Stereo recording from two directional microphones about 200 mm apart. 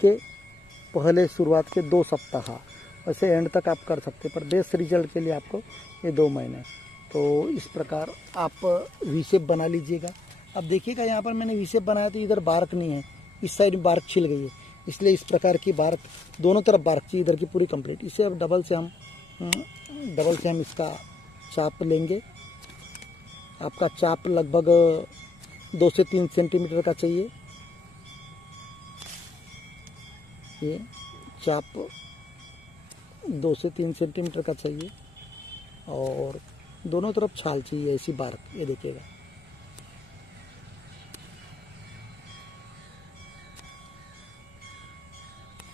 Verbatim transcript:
के पहले शुरुआत के दो सप्ताह, वैसे एंड तक आप कर सकते, पर बेस्ट रिजल्ट के लिए आपको ये दो महीने। तो इस प्रकार आप वी शेप बना लीजिएगा। अब देखिएगा यहाँ पर मैंने वी शेप बनाया तो इधर बार्क नहीं है, इस साइड में बार्क छिल गई है, इसलिए इस प्रकार की बार्क दोनों तरफ बार्क चाहिए, इधर की पूरी कंप्लीट। इसे अब डबल से हम डबल से हम इसका चाप लेंगे। आपका चाप लगभग दो से तीन सेंटीमीटर का चाहिए। ये चाप दो से तीन सेंटीमीटर का चाहिए और दोनों तरफ छाल चाहिए ऐसी बार्क, ये देखिएगा।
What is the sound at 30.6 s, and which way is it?
Speech, 25° left (ahead or behind).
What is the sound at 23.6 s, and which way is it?
Speech, 30° left (ahead or behind).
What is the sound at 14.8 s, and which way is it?
Speech, 40° left (ahead or behind).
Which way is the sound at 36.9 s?
25° left (ahead or behind).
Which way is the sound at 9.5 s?
40° left (ahead or behind).